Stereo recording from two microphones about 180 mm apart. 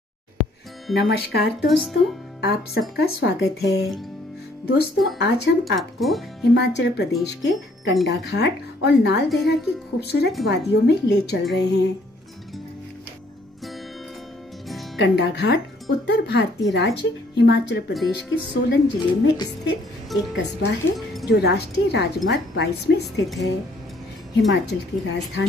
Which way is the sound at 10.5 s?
65° left (ahead or behind).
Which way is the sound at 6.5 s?
75° left (ahead or behind).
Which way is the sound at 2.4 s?
65° left (ahead or behind).